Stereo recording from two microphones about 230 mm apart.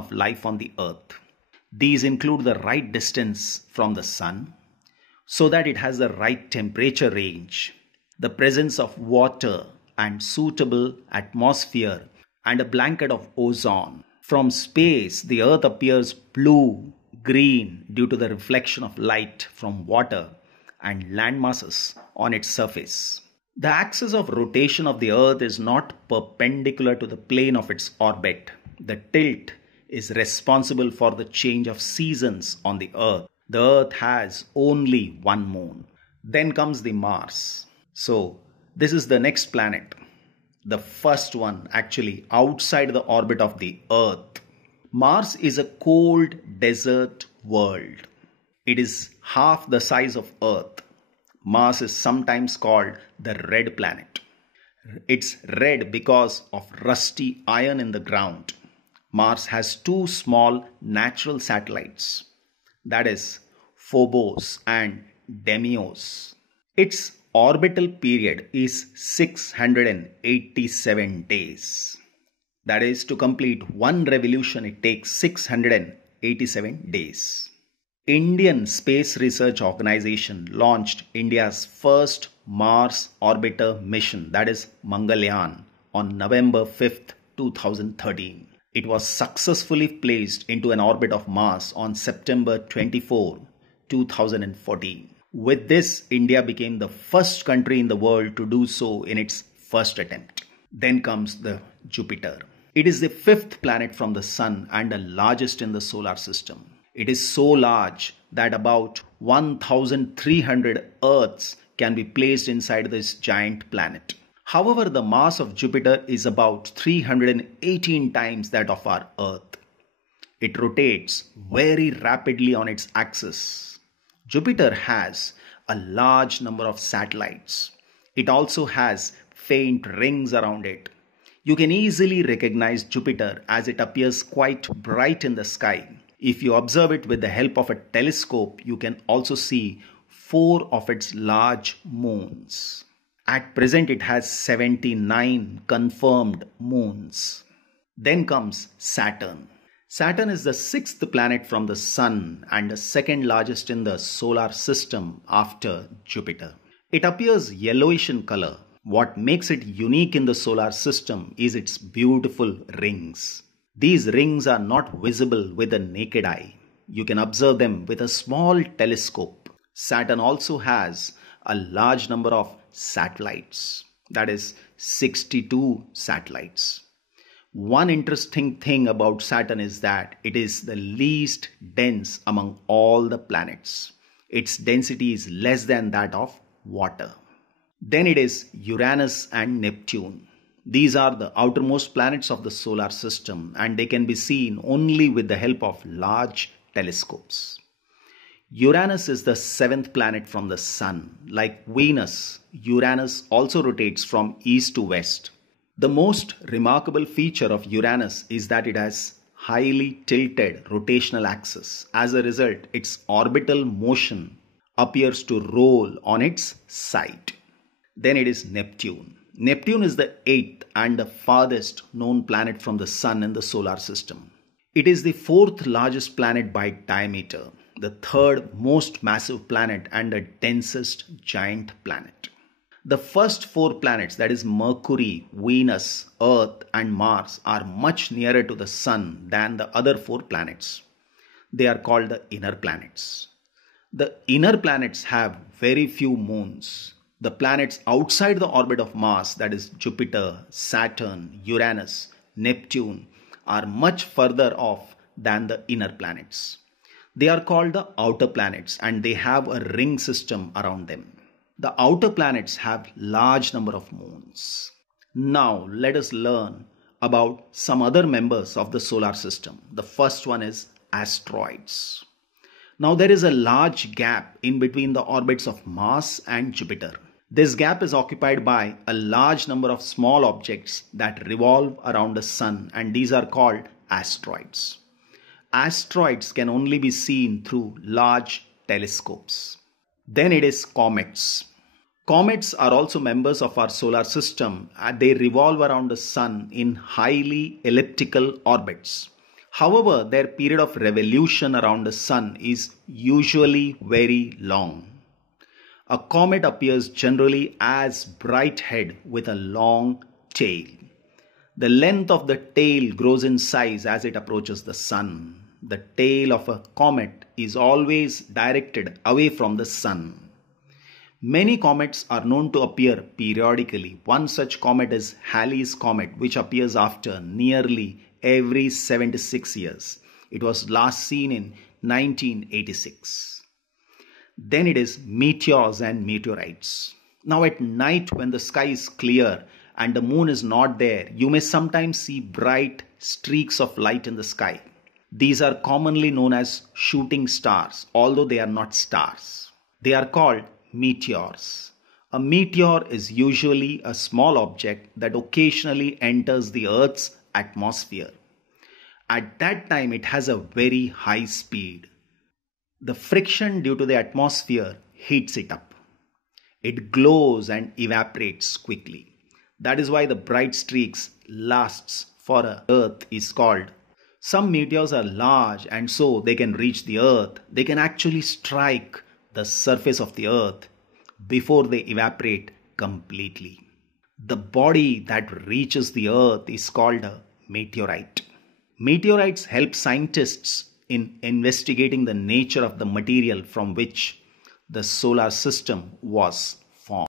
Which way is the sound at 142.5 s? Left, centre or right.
Left.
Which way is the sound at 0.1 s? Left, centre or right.
Left.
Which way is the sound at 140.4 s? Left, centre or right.
Left.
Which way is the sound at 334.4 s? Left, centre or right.
Left.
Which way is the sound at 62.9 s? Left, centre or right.
Left.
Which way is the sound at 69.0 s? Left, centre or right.
Left.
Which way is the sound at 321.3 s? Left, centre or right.
Left.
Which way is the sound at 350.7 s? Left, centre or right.
Left.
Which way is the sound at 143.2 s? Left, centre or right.
Left.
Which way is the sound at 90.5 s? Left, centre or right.
Left.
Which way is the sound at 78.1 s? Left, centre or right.
Left.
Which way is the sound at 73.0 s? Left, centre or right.
Left.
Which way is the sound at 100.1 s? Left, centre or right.
Left.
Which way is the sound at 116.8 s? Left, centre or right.
Left.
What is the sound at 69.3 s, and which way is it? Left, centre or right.
Speech, left.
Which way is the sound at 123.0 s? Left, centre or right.
Left.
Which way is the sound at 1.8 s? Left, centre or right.
Left.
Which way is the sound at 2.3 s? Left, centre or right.
Left.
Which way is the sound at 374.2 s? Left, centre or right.
Left.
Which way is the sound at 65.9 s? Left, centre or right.
Left.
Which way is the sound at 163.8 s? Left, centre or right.
Left.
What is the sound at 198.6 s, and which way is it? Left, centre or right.
Speech, left.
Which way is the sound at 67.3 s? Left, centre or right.
Left.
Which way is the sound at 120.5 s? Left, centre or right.
Left.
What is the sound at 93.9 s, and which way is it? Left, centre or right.
Speech, left.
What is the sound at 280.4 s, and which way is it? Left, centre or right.
Speech, left.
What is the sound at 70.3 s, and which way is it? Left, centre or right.
A man's voice, left.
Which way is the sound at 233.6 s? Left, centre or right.
Left.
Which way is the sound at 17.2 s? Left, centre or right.
Left.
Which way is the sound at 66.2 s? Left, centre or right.
Left.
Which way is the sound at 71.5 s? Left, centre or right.
Left.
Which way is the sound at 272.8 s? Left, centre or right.
Left.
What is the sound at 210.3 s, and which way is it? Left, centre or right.
Speech, left.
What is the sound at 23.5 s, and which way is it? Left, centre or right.
Speech, left.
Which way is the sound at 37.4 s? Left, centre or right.
Left.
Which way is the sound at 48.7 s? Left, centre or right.
Left.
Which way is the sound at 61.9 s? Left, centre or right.
Left.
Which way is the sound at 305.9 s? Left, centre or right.
Left.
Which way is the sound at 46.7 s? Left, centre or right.
Left.